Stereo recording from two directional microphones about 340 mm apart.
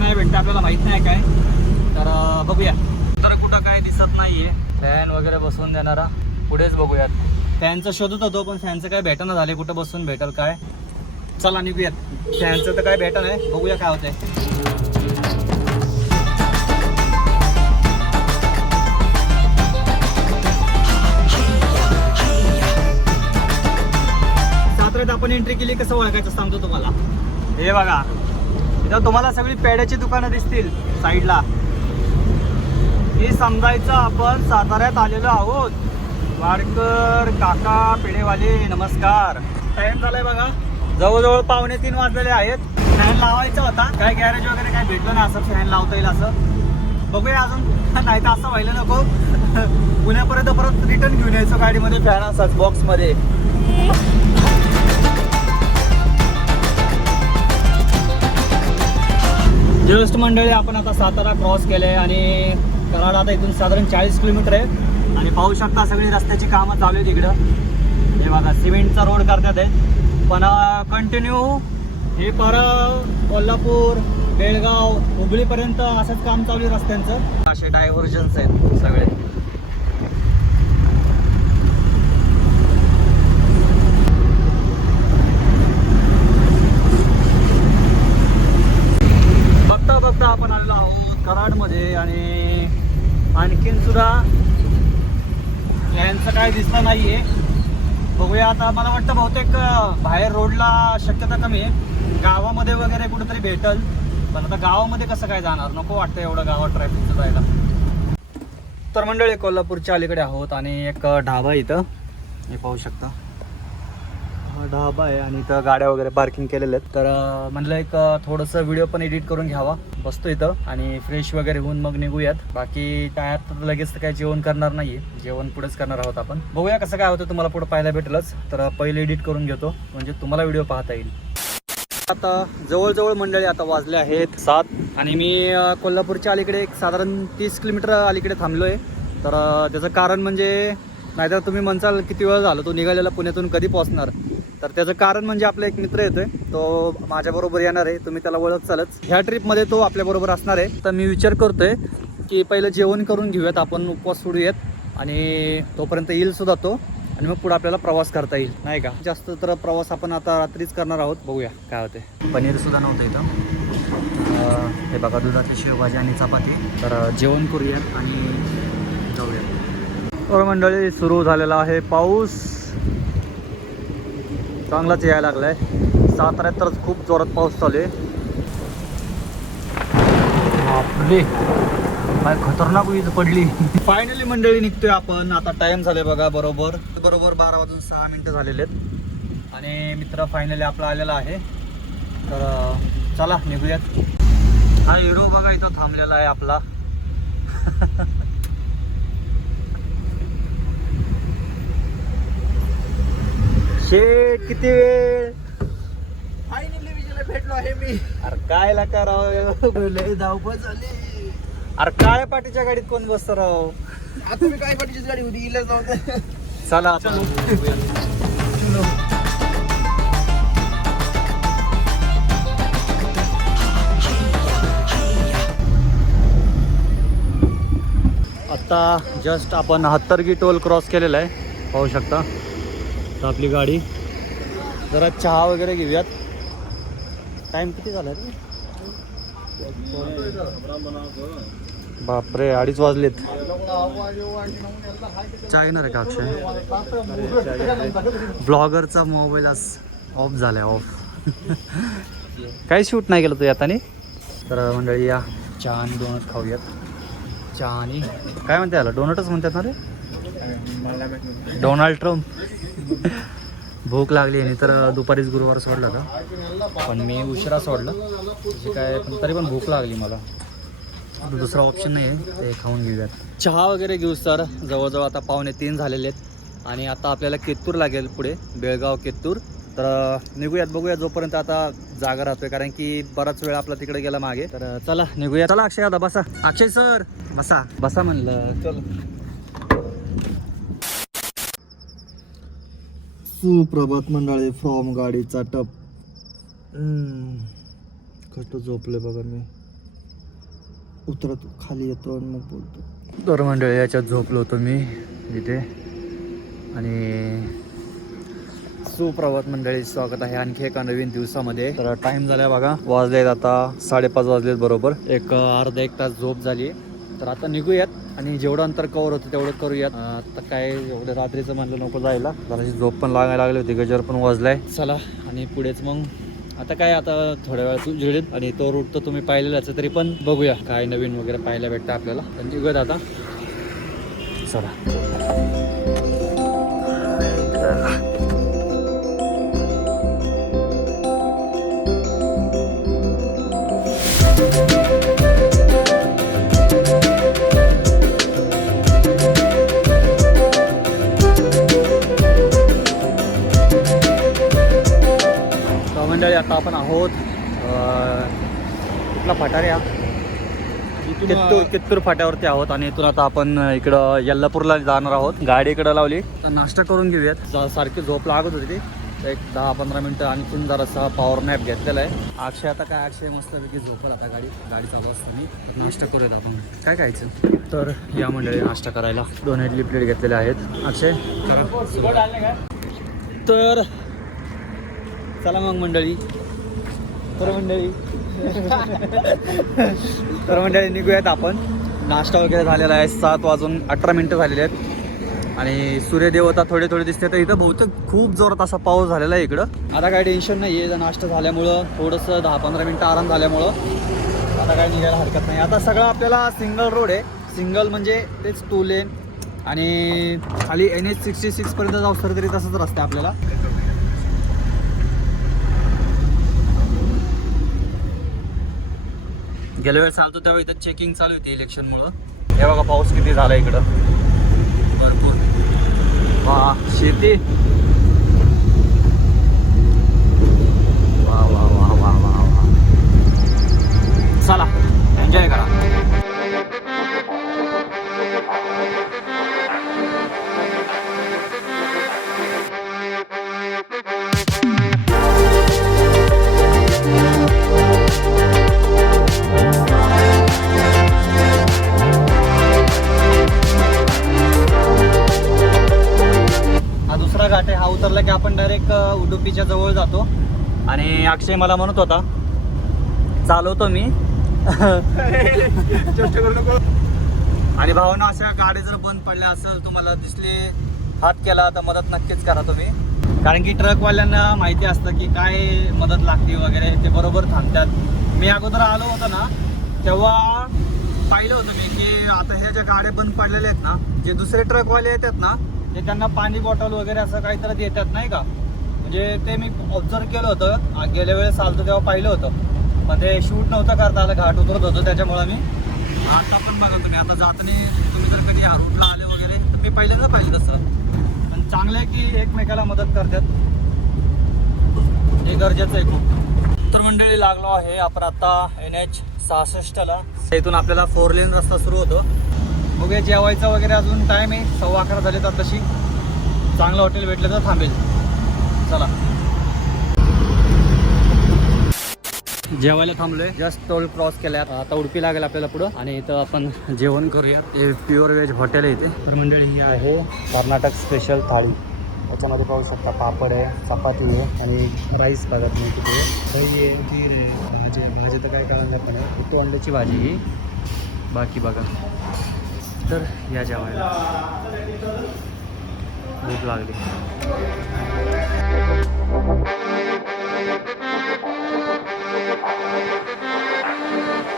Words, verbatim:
काय भेटतं आपल्याला माहित नाही काय, तर बघूया. तर कुठं काय दिसत नाहीये. फॅन वगैरे बसवून देणारा पुढेच बघूयात. फॅनचं शोधत होतो पण फॅनचं काय भेटणं झाले, कुठं बसून भेटल काय. चला निघूयात. फॅनचं तर काय भेटणं आहे, बघूया काय होतंय. साताऱ्यात आपण एंट्री केली, कसं ओळखायचं सांगतो तुम्हाला. हे बघा, इथं तुम्हाला सगळी पेड्याची दुकानं दिसतील साईडला. हे समजायचं आपण साताऱ्यात आलेलो आहोत. वाडकर काका पेढेवाले नमस्कार. टाइम झालाय बघा, जवळजवळ पावणे तीन वाजलेले आहेत. फॅन लावायचा होता, काय गॅरेज वगैरे काय भेटलं ना असं फॅन लावता येईल असं. बघूया अजून, नाही तर असं व्हायला नको. पुण्यापर्यंत परत रिटर्न घेऊन यायचं गाडीमध्ये फॅन असाच बॉक्समध्ये. जस्ट मंडळी आपण आता सातारा क्रॉस केले आणि कराड आता इथून साधारण चाळीस किलोमीटर आहे. आणि पाहू शकता सगळी रस्त्याची कामं चालू आहेत इकडं. हे बघा सिमेंटचा रोड करतात आहेत, पण कंटिन्यू हे परत कोल्हापूर बेळगाव हुबळीपर्यंत असंच काम चालू आहे रस्त्यांचं. असे डायव्हर्जन्स आहेत सगळे. बघता बघता आपण आलेलो आहोत कराडमध्ये. आणि आणखीन सुद्धा यांचं काय दिसलं नाहीये. बघूया आता. मला वाटतं बहुतेक बाहेर रोडला शक्यता कमी आहे, गावामध्ये वगैरे कुठेतरी भेटल. पण आता गावामध्ये कसं काय जाणार, नको वाटतं एवढं गावात ट्रॅफिकचं जायला. तर मंडळी कोल्हापूरच्या अलीकडे आहोत आणि एक ढाबा इथं हे पाहू शकता. हा ढाबा आहे आणि इथं गाड्या वगैरे पार्किंग केलेल्या आहेत. तर म्हणलं एक थोडंसं व्हिडिओ पण एडिट करून घ्यावा. बसतो इथं आणि फ्रेश वगैरे होऊन मग निघूयात. बाकी काय आता लगेच तर काय जेवण करणार नाहीये, जेवण पुढेच करणार आहोत आपण. बघूया कसं काय होतं, तुम्हाला पुढे पाहायला भेटेलच. तर पहिले एडिट करून घेतो म्हणजे तुम्हाला व्हिडिओ पाहता येईल. आता जवळजवळ मंडळी आता वाजले आहेत सात आणि मी कोल्हापूरच्या अलीकडे एक साधारण तीस किलोमीटर अलीकडे थांबलो आहे. तर त्याचं कारण म्हणजे, नाहीतर तुम्ही म्हणसाल किती वेळ झालं तो निघालेला पुण्यातून कधी पोहोचणार, तर त्याचं कारण म्हणजे आपला एक मित्र येतोय, तो माझ्याबरोबर येणार आहे. तुम्ही त्याला ओळख चालच. ह्या ट्रिपमध्ये तो आपल्याबरोबर असणार आहे. तर मी विचार करतोय की पहिलं जेवण करून घेऊयात, आपण उपवास सोडूयात आणि तोपर्यंत येईल सुद्धा तो आणि मग पुढे आपल्याला प्रवास करता येईल नाही का. जास्त तर प्रवास आपण आता रात्रीच करणार आहोत. बघूया काय होते. पनीर सुद्धा नव्हतं इथं. हे बघा दुधाची शेवभाजी आणि चपाती. तर जेवण करूयात आणि जाऊयात. तर मंडळी सुरू झालेला आहे पाऊस, चांगलाच यायला लागलाय. साताऱ्यात तर खूप जोरात पाऊस चालू आहे. बापरे काय खतरनाक वीज पडली. फायनली मंडळी निघतोय आपण. आता टाइम झाले बघा बरोबर बरोबर बारा वाजून सहा मिनिटं झालेले आहेत आणि मित्र फायनली आपला आलेला आहे. तर चला निघूयात. हा हिरो बघा इथं थांबलेला आहे आपला. शेट किती वेळ फायनली विजयला भेटलो आहे मी. अरे काय ला करावं, लय धावपळ झाली. अरे काळ्या पाटीच्या गाडीत कोण बसतं राव. आता मी काय पाटीचीच गाडी होती, इलाज नव्हतं. चला आता आता जस्ट आपण हत्तरगी टोल क्रॉस केलेला आहे पाहू शकता. तर आपली गाडी जरा चहा वगैरे घेऊयात. टाइम किती झाला रे? बापरे अडीच वाजलेत. चहा घेणार आहे का अक्षय? ब्लॉगरचा मोबाईल आज ऑफ झालाय ऑफ. काही शूट नाही केलं तू याताने. तर मंडळी या चहा आणि डोनट खाऊयात. चहा आणि काय म्हणते याला, डोनटच म्हणतात ना रे, डोनाल्ड ट्रम्प. भूक लागली आणि तर दुपारीच गुरुवार सोडला का, पण मी उशिरा सोडलं म्हणजे काय, पण तरी पण भूक लागली मला. दुसरा ऑप्शन नाही आहे, ते खाऊन घेऊयात. चहा वगैरे घेऊ सर. जवळजवळ आता पावणे तीन झालेले आहेत आणि आता आपल्याला केतूर लागेल पुढे, बेळगाव केतूर. तर निघूयात, बघूया जोपर्यंत आता जागा राहतोय, कारण की बराच वेळ आपला तिकडे गेला मागे. तर चला निघूया. चला अक्षय दादा बसा. अक्षय सर बसा बसा म्हणलं. चल सुप्रभात मंडळी फ्रॉम गाडीचा टप. कसं झोपले बघा मी. उतरत खाली येतो आणि मग बोलतो. तर मंडळी याच्यात झोपलो होतो मी इथे. आणि सुप्रभात मंडळी, स्वागत आहे आणखी एका नवीन दिवसामध्ये. तर टाइम झालाय बघा, वाजलेत आता साडेपाच वाजलेत बरोबर. एक अर्धा एक तास झोप झाली. तर आता निघूयात आणि जेवढं अंतर कवर होतं तेवढं करूयात. आता काय एवढं रात्रीचं म्हणलं नको जायला, जराशी झोप पण लागायला लागली होती, गजर पण वाजलाय. चला आणि पुढेच मग आता काय आता थोड्या वेळात जिडेल आणि तो रूट तर तुम्ही पाहिलेलाच तरी पण बघूया काय नवीन वगैरे पाहायला भेटतं आपल्याला. तर निघूयात आता. चला मंडळी, आता आपण आहोत कुठला फाटा रे, कित्तूर कित्तूर फाट्यावरती आहोत. आणि इथून आता आपण इकडं यल्लापूरला जाणार आहोत. गाडी इकडं लावली तर नाश्ता करून घेऊयात. सारखी झोप लागत होती ती, तर एक दहा पंधरा मिनटं आणखीन जरासा पॉवर नॅप घेतलेला आहे. अक्षय आता काय अक्षय मस्तपैकी झोपल आता गाडी गाडी चालू असताना. नाश्ता करूयात आपण. काय खायचं तर या मंडळी नाश्ता करायला दोन इडली प्लेट घेतलेले आहेत. अक्षय तर चला मग मंडळी. तर मंडळी तर मंडळी निघूयात आपण. नाश्ता वगैरे झालेला आहे. सात वाजून अठरा मिनटं झालेले आहेत आणि सूर्यदेव आता थोडे थोडे दिसते. तर इथं बहुतेक खूप जोरात असा पाऊस झालेला आहे इकडं. आता काय टेन्शन नाही आहे, नाश्ता झाल्यामुळं थोडंसं दहा पंधरा मिनटं आराम झाल्यामुळं आता काय निघायला हरकत नाही. आता सगळं आपल्याला सिंगल रोड आहे. सिंगल म्हणजे तेच टू लेन आणि खाली एन एच सिक्स्टी सिक्सपर्यंत जाऊ सर तरी तसंच रस्ता आहे आपल्याला. गेल्या वेळेस चालतो तेव्हा इथं चेकिंग चालू होती इलेक्शनमुळं. हे बघा पाऊस किती झाला इकडं, भरपूर. वा शेती, वा वा वा वा वा वा. चला एन्जॉय करा. घाट आहे हा. उतरला की आपण डायरेक्ट उडुपीच्या जवळ जातो. आणि अक्षय मला म्हणत होता चालवतो मी आणि भावना अशा गाडी जर बंद पडल्या असेल तुम्हाला दिसले हात केला तर मदत नक्कीच करा तुम्ही, कारण की ट्रकवाल्यांना माहिती असतं की काय मदत लागते वगैरे, ते बरोबर थांबतात. मी अगोदर आलो होतो ना तेव्हा पाहिलं होतं मी की आता ह्या ज्या गाड्या बंद पडलेल्या आहेत ना, जे दुसरे ट्रकवाले येतात ना ते त्यांना पाणी बॉटल वगैरे असं काहीतरी देतात नाही का. म्हणजे ते मी ऑब्झर्व केलं होतं गेल्या वेळेस आलतो तेव्हा पाहिलं होतं, पण ते शूट नव्हतं करता आलं, घाट उतरत होतं त्याच्यामुळं. मी आता पण बघा तुम्ही आता जाताना तुम्ही जर कधी ह्या रूटला आले वगैरे तर मी पहिल्यांदा पाहिलं तसं. पण चांगलं आहे की एकमेकाला मदत करतात, हे गरजेचं आहे खूप. तर मंडळी लागलो आहे आपण आता एन एच सहासष्टला. इथून आपल्याला फोर लेन रस्ता सुरू होतो. बघूया जेवायचा वगैरे अजून टाईम आहे, सव्वा अकरा झाले तर तशी. चांगलं हॉटेल भेटलं तर थांबेल. चला जेवायला थांबलोय, जस्ट टोल क्रॉस केल्यात. आता उडपी लागेल आपल्याला पुढं आणि इथं आपण जेवण करूया. हे प्युअर व्हेज हॉटेल आहे इथे. तर मंडळी ही आहे कर्नाटक स्पेशल थाळी. त्याच्यामध्ये पाहू शकता पापड आहे, चपाती आहे आणि राईस बघत नाही तिथे, दही आहे, खीर आहे, भाजी भाजी तर काय कळलं पण आहे. इथे अंड्याची भाजी ही, बाकी बघा. तर या जेवायला भूक लागली.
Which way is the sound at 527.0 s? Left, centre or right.
Centre.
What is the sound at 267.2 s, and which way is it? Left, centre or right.
Speech, centre.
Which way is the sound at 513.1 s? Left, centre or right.
Centre.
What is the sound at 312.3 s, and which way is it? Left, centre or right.
Speech, centre.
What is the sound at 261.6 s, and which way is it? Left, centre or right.
Speech, centre.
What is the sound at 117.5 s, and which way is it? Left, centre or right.
Speech, centre.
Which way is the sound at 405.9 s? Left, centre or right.
Centre.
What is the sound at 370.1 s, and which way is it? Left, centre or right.
Speech, centre.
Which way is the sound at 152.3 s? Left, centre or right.
Centre.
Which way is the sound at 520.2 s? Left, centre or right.
Centre.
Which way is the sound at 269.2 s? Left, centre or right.
Centre.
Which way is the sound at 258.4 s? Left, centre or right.
Centre.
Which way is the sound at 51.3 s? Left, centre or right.
Centre.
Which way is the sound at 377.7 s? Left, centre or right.
Centre.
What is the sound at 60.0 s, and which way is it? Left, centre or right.
Speech, centre.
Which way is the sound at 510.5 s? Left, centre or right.
Centre.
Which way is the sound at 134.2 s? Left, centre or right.
Centre.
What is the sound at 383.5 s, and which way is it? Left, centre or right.
Speech, centre.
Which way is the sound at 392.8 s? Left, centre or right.
Centre.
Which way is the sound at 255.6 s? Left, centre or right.
Centre.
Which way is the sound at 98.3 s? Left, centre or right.
Centre.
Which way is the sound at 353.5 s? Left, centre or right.
Centre.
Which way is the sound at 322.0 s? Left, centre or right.
Centre.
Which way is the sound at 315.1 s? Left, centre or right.
Left.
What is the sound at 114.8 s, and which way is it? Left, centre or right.
Speech, centre.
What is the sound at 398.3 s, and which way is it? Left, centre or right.
A man's voice, centre.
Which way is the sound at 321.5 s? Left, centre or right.
Left.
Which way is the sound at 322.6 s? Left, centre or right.
Centre.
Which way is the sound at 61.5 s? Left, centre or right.
Centre.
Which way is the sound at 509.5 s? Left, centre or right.
Left.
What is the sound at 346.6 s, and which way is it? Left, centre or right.
Music, centre.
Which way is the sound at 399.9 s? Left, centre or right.
Centre.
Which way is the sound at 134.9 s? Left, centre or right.
Left.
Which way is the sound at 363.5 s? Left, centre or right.
Centre.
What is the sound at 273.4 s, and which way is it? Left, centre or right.
Speech, centre.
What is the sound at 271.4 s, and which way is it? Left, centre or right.
Speech, centre.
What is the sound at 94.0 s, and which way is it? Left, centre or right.
Speech, centre.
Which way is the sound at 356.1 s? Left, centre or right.
Centre.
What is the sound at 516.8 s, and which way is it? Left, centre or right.
Speech, centre.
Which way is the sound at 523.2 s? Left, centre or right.
Centre.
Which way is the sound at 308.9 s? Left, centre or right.
Centre.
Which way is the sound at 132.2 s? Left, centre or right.
Centre.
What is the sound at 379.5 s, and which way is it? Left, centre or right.
Speech, centre.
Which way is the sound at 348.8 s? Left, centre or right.
Centre.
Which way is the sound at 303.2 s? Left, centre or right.
Centre.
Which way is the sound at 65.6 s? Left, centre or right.
Centre.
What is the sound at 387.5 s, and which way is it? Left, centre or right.
Speech, centre.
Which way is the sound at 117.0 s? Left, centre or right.
Left.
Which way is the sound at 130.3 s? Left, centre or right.
Centre.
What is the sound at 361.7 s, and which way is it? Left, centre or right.
Speech, centre.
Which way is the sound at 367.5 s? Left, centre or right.
Centre.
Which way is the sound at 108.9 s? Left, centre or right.
Centre.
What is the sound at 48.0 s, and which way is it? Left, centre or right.
Speech, centre.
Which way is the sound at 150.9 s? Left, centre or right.
Centre.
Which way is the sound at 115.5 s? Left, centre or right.
Centre.